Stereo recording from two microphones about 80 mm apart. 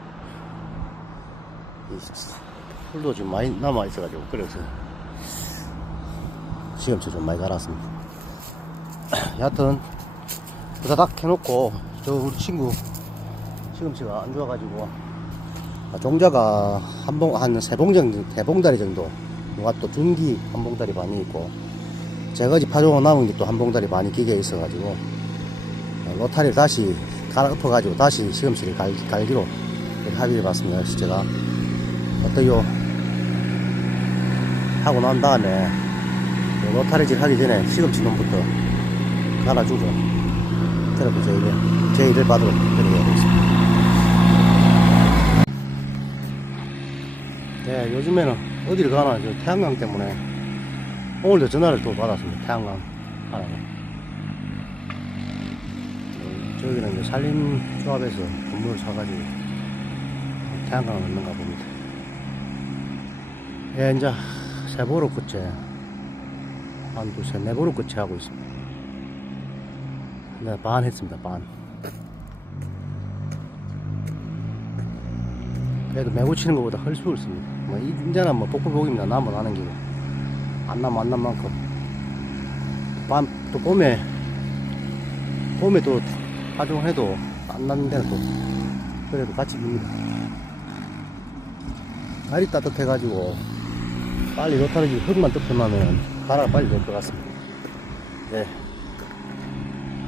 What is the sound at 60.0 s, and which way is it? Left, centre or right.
Vehicle, left.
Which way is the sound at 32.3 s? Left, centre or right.
Left.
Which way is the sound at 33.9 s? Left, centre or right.
Left.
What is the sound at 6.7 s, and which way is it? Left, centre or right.
A man's voice, left.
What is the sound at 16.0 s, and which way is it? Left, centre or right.
A man's voice, left.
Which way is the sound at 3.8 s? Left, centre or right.
Centre.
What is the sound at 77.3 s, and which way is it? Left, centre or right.
Speech, left.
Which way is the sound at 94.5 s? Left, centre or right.
Centre.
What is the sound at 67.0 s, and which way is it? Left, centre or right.
Speech, left.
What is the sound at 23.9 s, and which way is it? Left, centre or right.
Speech, left.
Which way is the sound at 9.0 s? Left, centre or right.
Centre.